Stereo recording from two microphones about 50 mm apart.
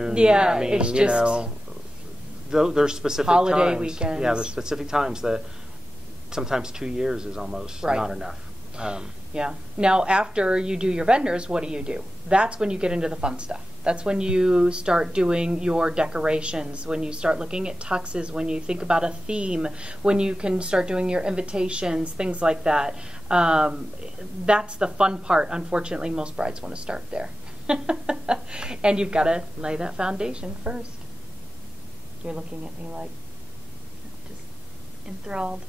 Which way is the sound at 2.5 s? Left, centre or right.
Centre.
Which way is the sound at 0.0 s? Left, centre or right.
Centre.